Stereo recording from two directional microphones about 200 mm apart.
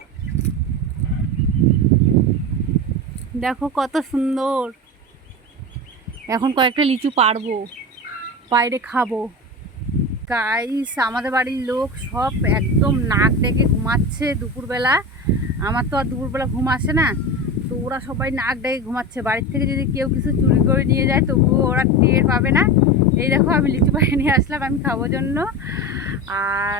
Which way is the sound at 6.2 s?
20° right (ahead or behind).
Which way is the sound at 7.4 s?
45° right (ahead or behind).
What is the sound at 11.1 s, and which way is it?
Speech, 5° right (ahead or behind).